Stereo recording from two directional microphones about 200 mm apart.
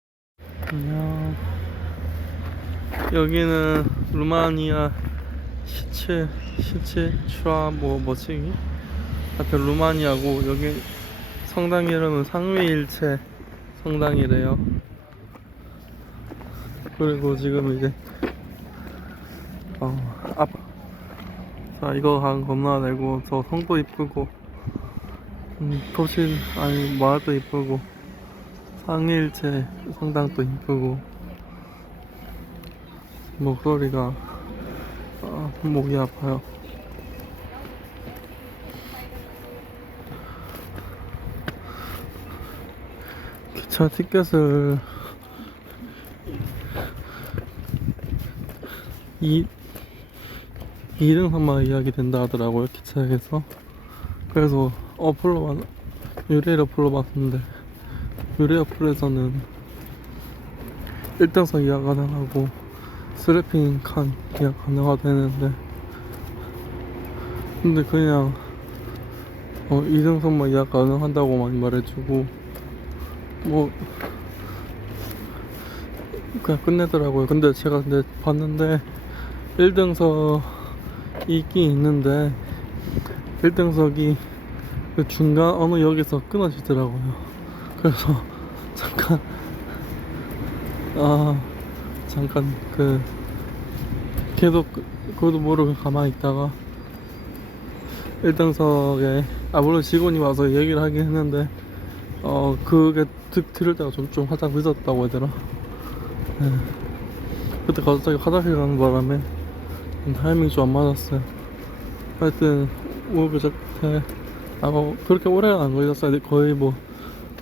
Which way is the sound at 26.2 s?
70° left (ahead or behind).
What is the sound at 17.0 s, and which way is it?
Speech, 15° left (ahead or behind).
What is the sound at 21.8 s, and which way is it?
Speech, 10° left (ahead or behind).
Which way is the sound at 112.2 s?
20° left (ahead or behind).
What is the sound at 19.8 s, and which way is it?
Speech, 15° left (ahead or behind).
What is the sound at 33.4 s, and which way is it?
Speech, 20° left (ahead or behind).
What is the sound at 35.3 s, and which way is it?
Speech, 15° left (ahead or behind).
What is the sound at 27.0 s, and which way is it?
Speech, 10° left (ahead or behind).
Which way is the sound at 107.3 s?
20° left (ahead or behind).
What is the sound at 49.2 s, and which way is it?
Speech, 20° left (ahead or behind).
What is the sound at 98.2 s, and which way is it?
Speech, 20° left (ahead or behind).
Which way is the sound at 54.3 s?
15° left (ahead or behind).